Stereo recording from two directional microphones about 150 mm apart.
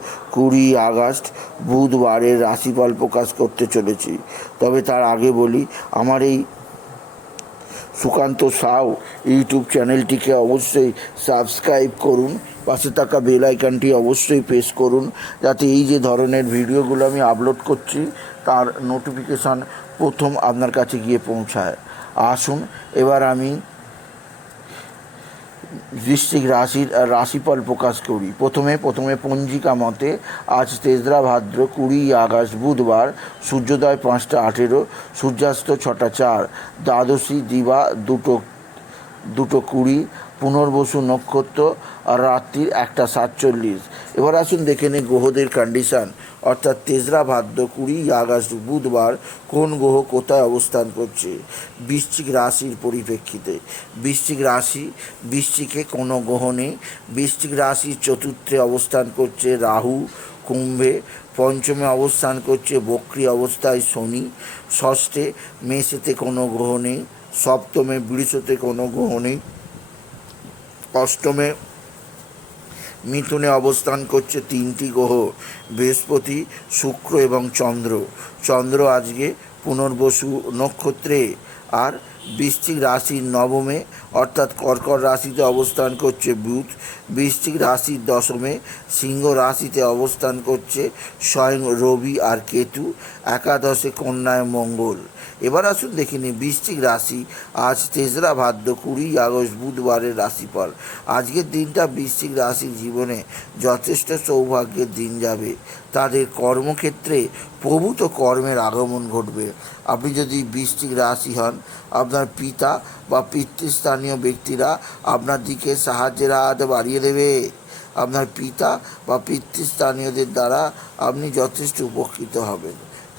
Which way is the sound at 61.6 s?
10° left (ahead or behind).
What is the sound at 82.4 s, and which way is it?
A man's voice, 15° left (ahead or behind).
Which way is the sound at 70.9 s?
15° left (ahead or behind).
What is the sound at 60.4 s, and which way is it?
Speech, centre (ahead or behind).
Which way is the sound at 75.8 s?
15° left (ahead or behind).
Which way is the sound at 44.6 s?
10° right (ahead or behind).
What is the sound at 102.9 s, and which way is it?
Speech, 10° left (ahead or behind).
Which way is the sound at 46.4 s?
15° left (ahead or behind).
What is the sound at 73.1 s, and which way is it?
Speech, 10° left (ahead or behind).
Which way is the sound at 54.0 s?
Centre (ahead or behind).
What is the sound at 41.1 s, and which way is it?
Speech, 40° right (ahead or behind).